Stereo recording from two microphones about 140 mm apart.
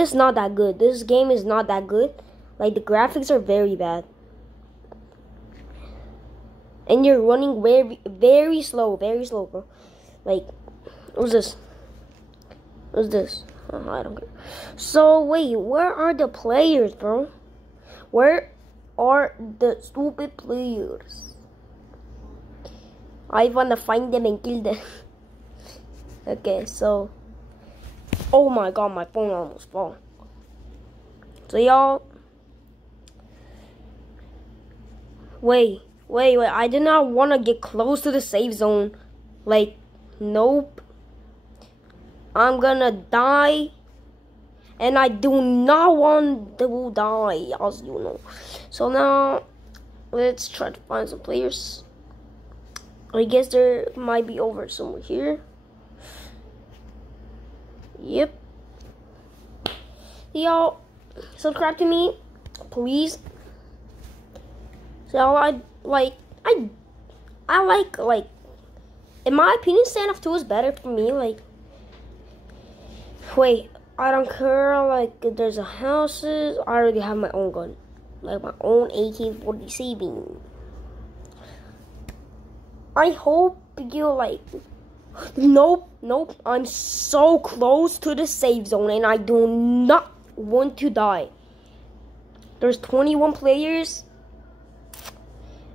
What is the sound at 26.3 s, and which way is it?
A woman's voice, 5° right (ahead or behind).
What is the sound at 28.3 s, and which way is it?
Speech, 20° right (ahead or behind).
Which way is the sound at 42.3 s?
Centre (ahead or behind).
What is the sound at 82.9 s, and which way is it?
A woman's voice, 10° right (ahead or behind).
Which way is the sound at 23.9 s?
10° right (ahead or behind).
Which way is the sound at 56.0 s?
10° right (ahead or behind).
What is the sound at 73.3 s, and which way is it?
A woman's voice, 10° right (ahead or behind).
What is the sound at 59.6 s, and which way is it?
Finger snapping, 25° right (ahead or behind).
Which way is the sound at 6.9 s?
5° right (ahead or behind).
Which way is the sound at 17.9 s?
10° right (ahead or behind).